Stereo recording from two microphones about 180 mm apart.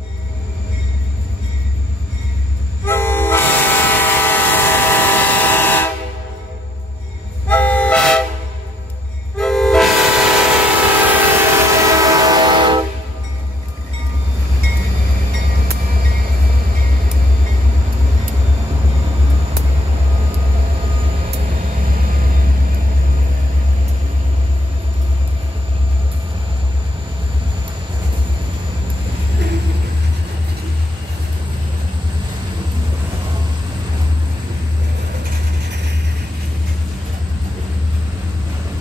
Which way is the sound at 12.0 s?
20° right (ahead or behind).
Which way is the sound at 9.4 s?
5° left (ahead or behind).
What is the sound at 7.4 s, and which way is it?
Train, 10° left (ahead or behind).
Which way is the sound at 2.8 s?
15° left (ahead or behind).